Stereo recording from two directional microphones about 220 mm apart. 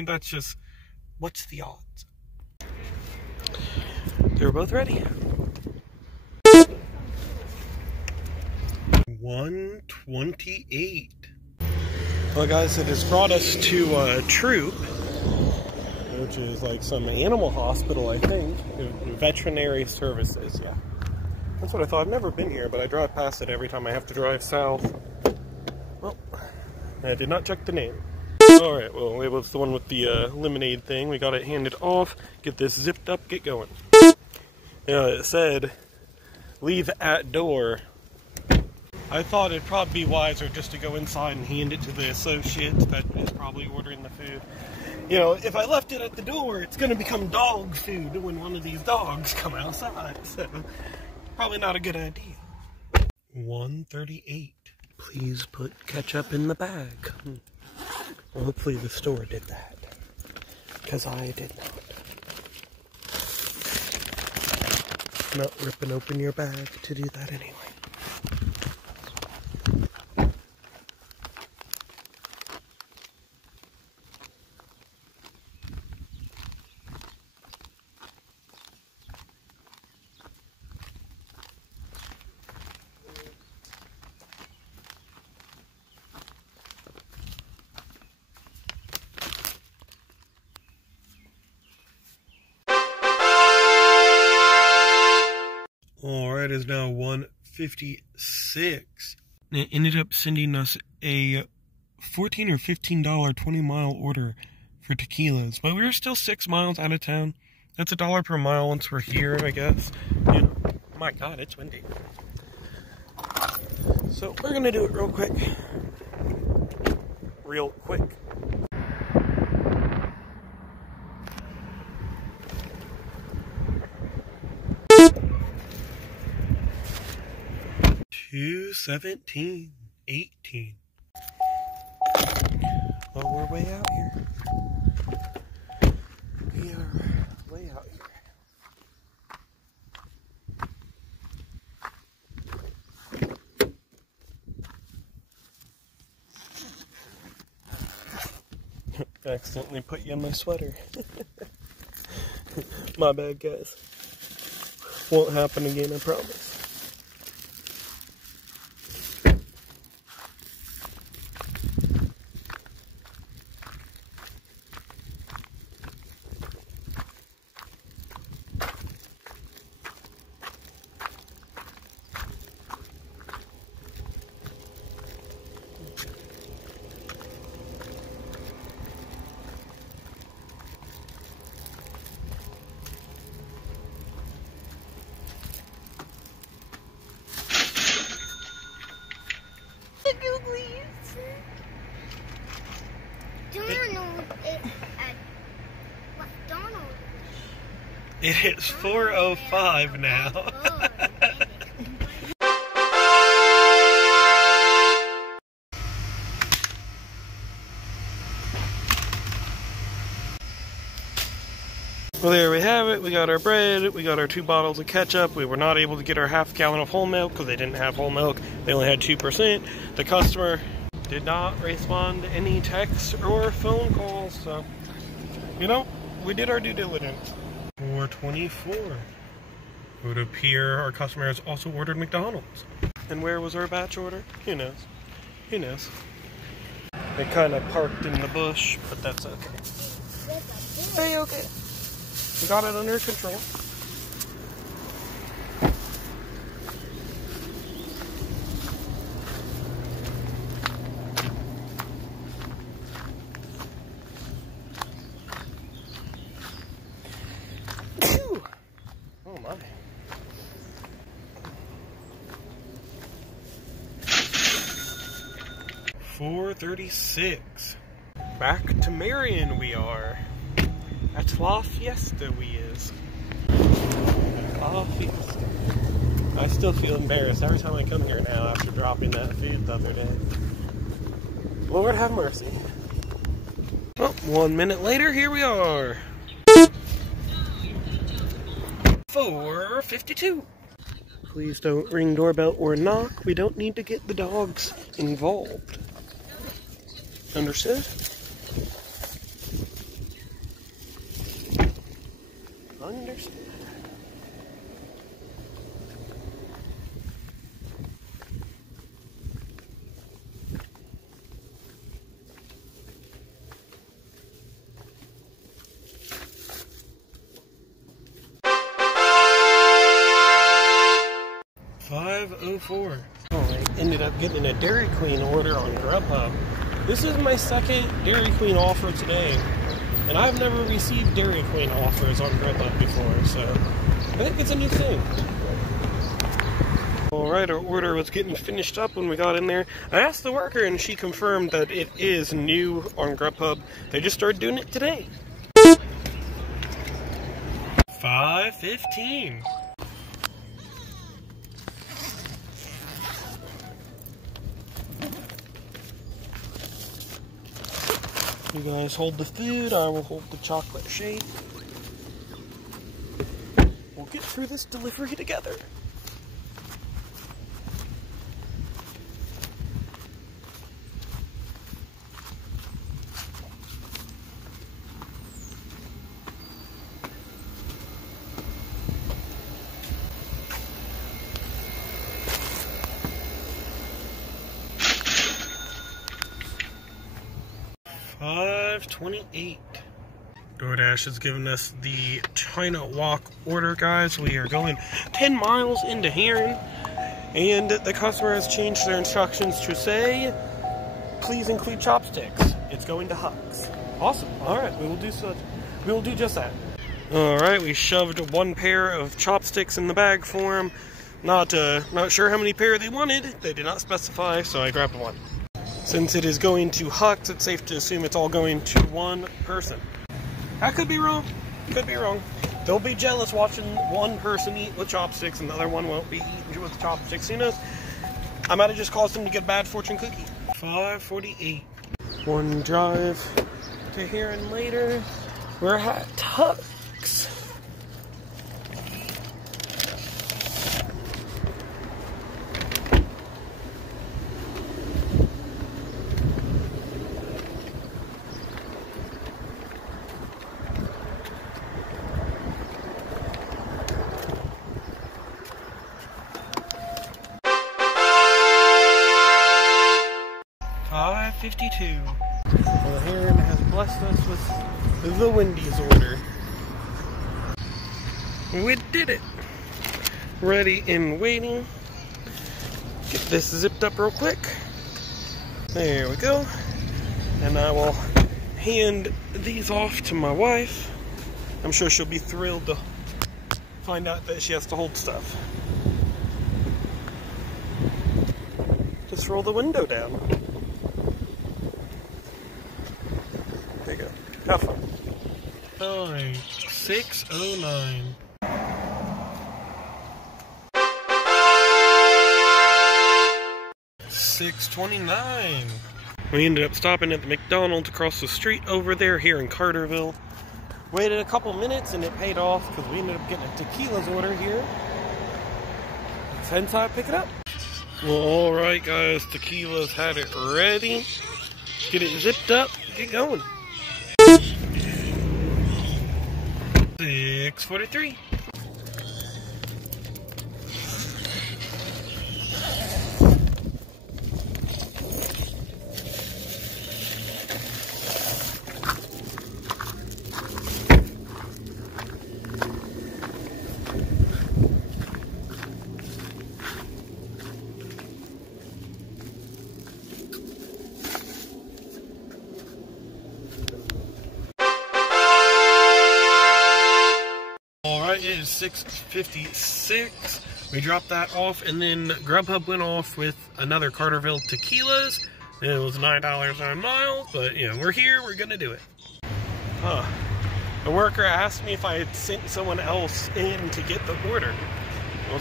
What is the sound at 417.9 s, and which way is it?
Speech, 10° right (ahead or behind).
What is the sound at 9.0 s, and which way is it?
Speech, 10° right (ahead or behind).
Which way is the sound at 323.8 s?
15° right (ahead or behind).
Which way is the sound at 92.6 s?
Centre (ahead or behind).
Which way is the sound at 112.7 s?
15° right (ahead or behind).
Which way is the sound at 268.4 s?
10° right (ahead or behind).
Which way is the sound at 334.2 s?
25° right (ahead or behind).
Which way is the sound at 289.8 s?
15° right (ahead or behind).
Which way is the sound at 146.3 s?
30° right (ahead or behind).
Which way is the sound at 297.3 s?
Centre (ahead or behind).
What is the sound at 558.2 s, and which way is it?
Speech, 5° right (ahead or behind).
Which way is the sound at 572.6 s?
20° left (ahead or behind).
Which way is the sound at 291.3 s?
10° right (ahead or behind).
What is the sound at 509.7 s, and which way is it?
Speech, 10° left (ahead or behind).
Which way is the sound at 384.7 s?
Centre (ahead or behind).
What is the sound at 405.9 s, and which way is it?
Speech, 5° right (ahead or behind).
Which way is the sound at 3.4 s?
30° right (ahead or behind).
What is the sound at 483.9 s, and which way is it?
Speech, 15° right (ahead or behind).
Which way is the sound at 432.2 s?
15° right (ahead or behind).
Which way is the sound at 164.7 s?
Centre (ahead or behind).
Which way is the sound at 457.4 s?
Centre (ahead or behind).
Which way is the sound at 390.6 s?
20° right (ahead or behind).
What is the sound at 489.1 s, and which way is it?
Speech, 15° right (ahead or behind).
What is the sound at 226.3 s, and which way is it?
Speech, 10° right (ahead or behind).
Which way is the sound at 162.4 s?
Centre (ahead or behind).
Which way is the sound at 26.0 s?
15° right (ahead or behind).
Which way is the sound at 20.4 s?
20° right (ahead or behind).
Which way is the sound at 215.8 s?
10° right (ahead or behind).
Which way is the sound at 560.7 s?
10° right (ahead or behind).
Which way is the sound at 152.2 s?
15° right (ahead or behind).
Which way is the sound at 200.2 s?
5° right (ahead or behind).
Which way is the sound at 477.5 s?
10° right (ahead or behind).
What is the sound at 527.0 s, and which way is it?
Door, 45° left (ahead or behind).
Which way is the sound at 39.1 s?
Centre (ahead or behind).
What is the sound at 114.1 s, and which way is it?
Speech, 20° right (ahead or behind).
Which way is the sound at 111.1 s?
30° right (ahead or behind).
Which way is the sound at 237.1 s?
15° right (ahead or behind).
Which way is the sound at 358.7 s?
30° right (ahead or behind).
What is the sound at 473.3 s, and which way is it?
Speech, 5° right (ahead or behind).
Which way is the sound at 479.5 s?
5° right (ahead or behind).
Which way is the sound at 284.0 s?
10° right (ahead or behind).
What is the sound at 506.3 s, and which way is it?
Speech, 5° right (ahead or behind).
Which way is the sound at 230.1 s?
10° right (ahead or behind).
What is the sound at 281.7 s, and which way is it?
Speech, 20° right (ahead or behind).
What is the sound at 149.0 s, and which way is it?
Speech, 5° right (ahead or behind).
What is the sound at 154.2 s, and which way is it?
Crumpling, 25° right (ahead or behind).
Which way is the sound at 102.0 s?
45° right (ahead or behind).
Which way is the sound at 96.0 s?
10° right (ahead or behind).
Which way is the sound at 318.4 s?
Centre (ahead or behind).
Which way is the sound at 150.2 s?
20° right (ahead or behind).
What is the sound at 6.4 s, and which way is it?
Music, centre (ahead or behind).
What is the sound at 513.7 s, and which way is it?
Speech, 15° right (ahead or behind).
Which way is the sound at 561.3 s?
25° right (ahead or behind).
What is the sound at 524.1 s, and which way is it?
Music, centre (ahead or behind).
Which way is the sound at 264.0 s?
Centre (ahead or behind).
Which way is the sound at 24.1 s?
15° right (ahead or behind).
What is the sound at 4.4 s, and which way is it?
Speech, 5° right (ahead or behind).